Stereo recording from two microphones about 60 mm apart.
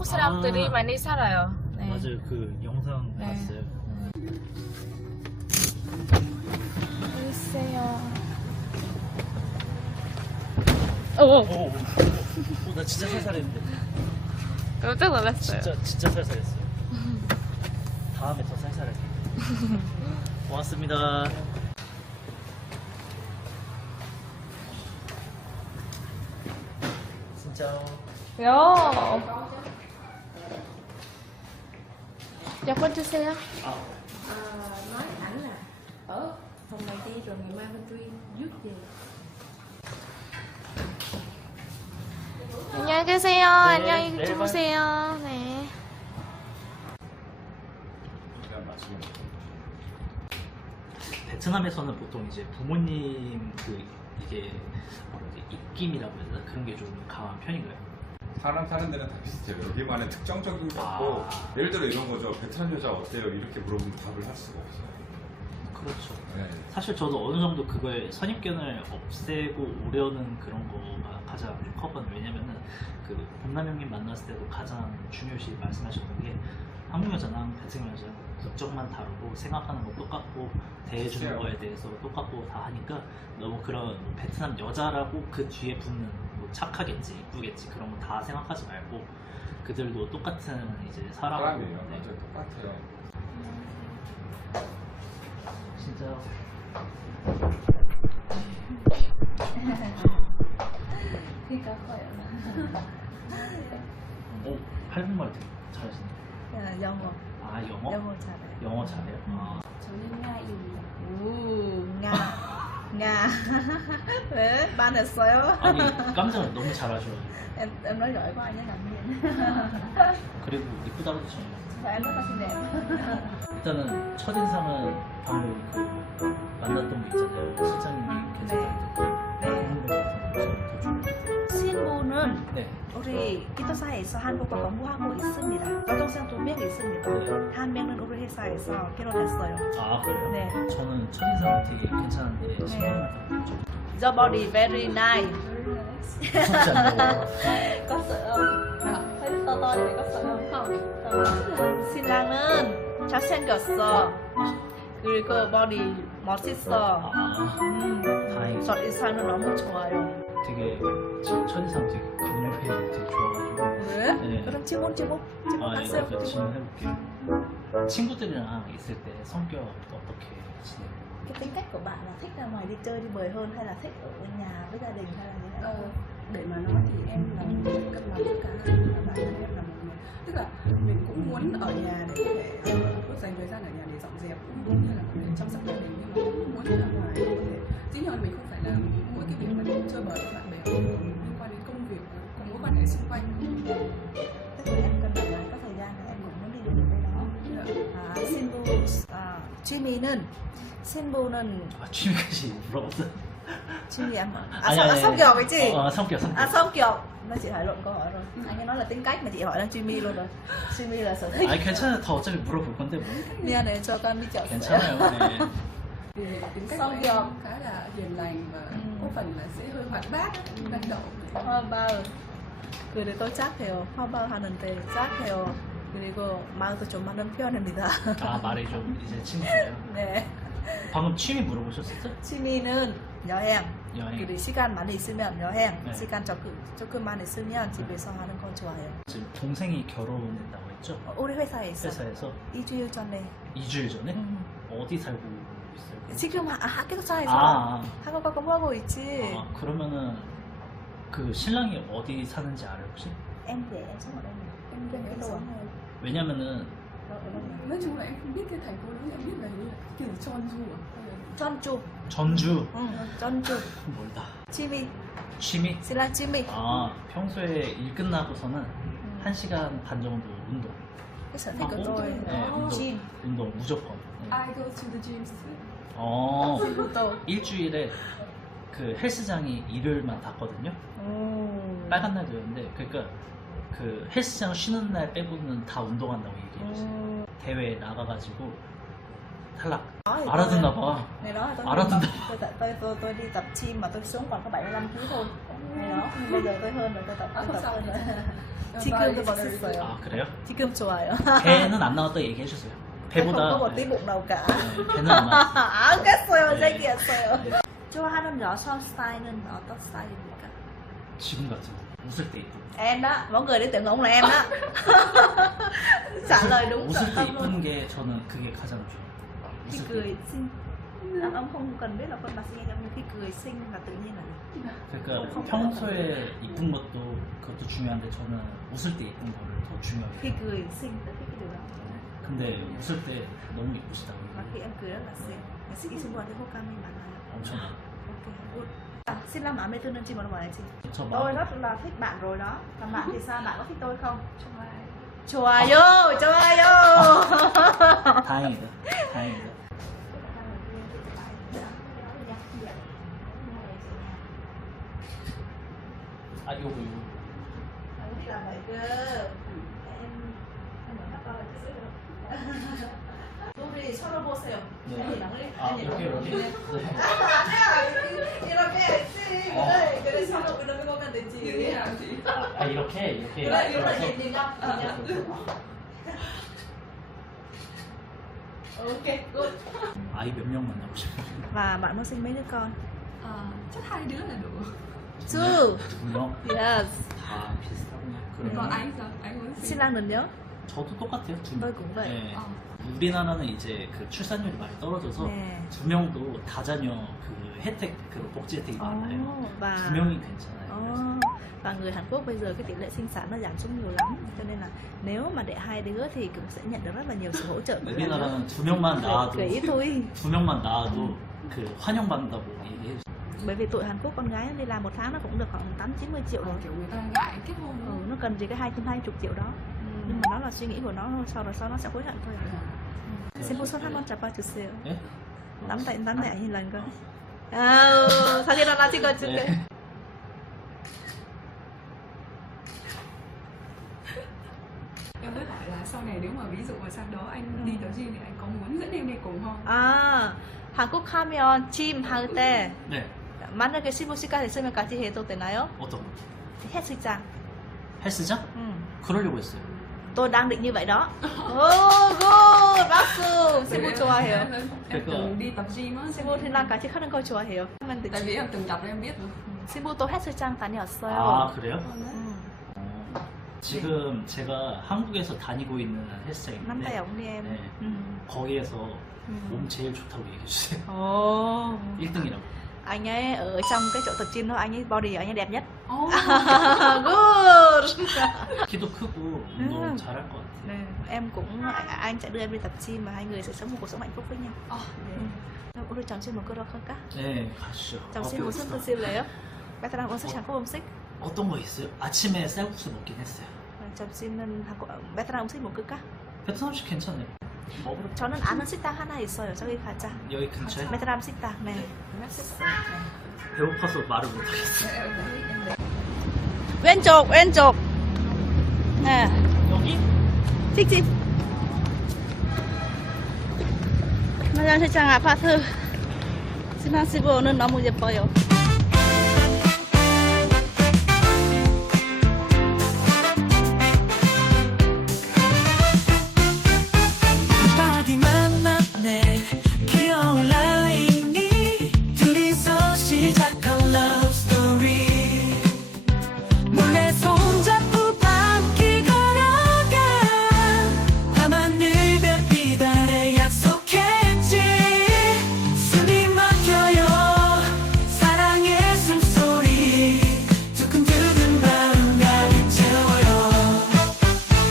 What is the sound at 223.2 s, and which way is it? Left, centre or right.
Speech, left.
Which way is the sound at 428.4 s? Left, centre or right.
Left.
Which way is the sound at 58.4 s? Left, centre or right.
Right.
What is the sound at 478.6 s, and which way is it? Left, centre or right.
Speech, centre.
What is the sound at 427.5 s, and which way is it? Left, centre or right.
A woman's voice, left.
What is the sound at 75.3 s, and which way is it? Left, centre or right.
Speech, centre.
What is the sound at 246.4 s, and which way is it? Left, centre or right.
A woman's voice, left.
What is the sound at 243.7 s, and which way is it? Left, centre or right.
Speech, centre.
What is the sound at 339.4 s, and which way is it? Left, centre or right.
A woman's voice, left.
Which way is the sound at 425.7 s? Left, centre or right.
Left.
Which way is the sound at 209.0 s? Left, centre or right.
Left.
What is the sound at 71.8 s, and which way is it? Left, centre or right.
Speech, centre.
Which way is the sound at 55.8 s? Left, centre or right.
Centre.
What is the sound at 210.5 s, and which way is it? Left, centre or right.
Speech, left.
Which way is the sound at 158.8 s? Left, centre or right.
Left.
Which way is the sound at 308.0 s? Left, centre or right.
Left.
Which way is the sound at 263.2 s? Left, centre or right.
Left.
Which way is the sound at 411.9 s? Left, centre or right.
Centre.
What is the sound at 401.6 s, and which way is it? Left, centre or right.
Speech, left.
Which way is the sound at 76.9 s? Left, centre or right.
Centre.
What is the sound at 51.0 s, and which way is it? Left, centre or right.
A man's voice, centre.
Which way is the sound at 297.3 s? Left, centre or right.
Left.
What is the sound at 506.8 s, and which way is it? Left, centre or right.
A woman's voice, centre.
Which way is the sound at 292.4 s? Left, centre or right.
Left.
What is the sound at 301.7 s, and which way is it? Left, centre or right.
A woman's voice, centre.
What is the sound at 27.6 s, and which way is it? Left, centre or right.
Speech, left.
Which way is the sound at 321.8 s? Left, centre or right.
Left.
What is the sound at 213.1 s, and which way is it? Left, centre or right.
Speech, left.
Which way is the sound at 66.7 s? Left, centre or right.
Centre.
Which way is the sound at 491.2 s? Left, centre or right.
Centre.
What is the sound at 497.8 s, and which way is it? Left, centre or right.
A woman's voice, centre.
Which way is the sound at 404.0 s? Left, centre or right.
Centre.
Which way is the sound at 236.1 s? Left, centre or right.
Left.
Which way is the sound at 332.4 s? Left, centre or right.
Right.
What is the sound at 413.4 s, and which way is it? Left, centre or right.
Speech, left.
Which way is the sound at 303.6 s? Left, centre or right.
Left.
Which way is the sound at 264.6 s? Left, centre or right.
Left.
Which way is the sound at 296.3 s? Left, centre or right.
Left.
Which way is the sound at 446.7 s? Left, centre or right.
Centre.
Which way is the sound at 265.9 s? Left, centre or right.
Left.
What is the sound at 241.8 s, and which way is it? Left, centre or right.
Speech, centre.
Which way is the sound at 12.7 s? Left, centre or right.
Centre.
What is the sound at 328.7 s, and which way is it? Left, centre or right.
A man's voice, right.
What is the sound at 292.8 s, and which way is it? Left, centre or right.
A woman's voice, left.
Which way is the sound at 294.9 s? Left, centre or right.
Left.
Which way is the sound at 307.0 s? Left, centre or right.
Left.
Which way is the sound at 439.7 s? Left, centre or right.
Left.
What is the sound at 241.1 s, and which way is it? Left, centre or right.
A woman's voice, left.